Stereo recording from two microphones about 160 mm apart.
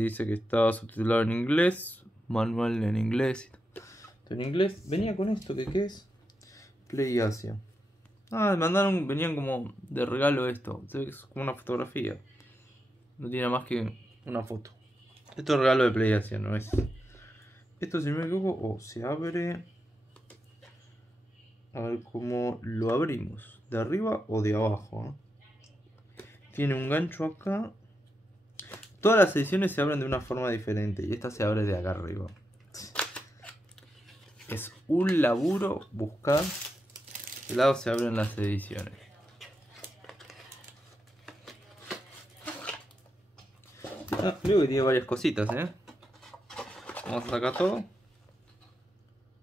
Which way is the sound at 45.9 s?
5° left (ahead or behind).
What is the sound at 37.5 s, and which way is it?
Speech, 5° left (ahead or behind).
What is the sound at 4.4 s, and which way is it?
A man's voice, 35° left (ahead or behind).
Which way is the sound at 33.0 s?
5° left (ahead or behind).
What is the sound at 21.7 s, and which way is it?
Speech, 15° left (ahead or behind).